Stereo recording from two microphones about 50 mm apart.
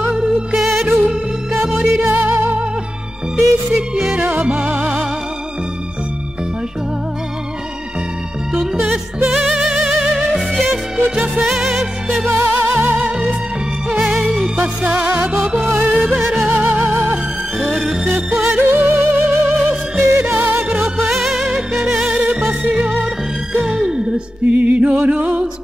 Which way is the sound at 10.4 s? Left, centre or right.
Centre.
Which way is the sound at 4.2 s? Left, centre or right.
Right.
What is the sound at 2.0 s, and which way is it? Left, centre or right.
Music, right.